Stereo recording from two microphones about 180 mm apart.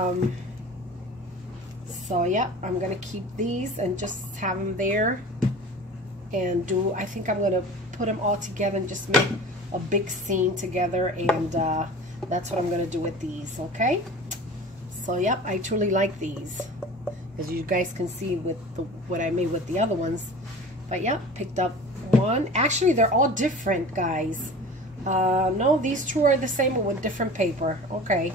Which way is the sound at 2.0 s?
40° right (ahead or behind).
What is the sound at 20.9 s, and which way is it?
A woman's voice, 40° right (ahead or behind).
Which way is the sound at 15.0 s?
45° right (ahead or behind).